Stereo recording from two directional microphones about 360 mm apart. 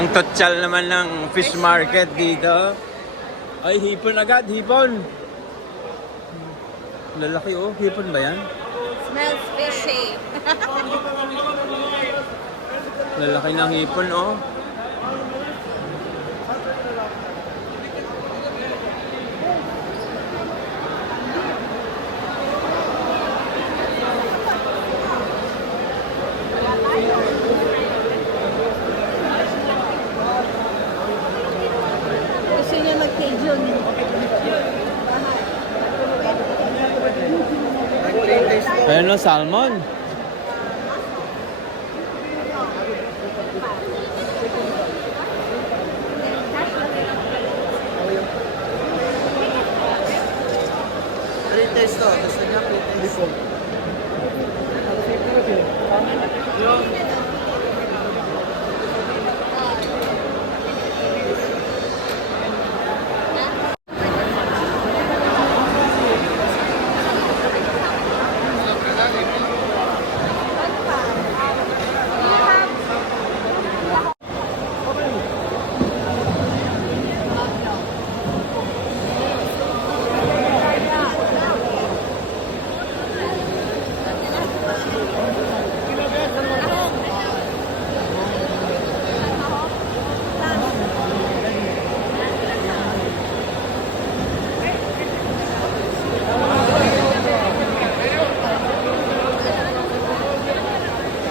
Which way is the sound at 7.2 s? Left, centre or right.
Centre.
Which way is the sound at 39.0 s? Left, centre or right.
Right.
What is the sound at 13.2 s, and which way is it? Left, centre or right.
A man's voice, centre.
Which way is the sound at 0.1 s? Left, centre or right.
Centre.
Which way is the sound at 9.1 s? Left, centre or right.
Right.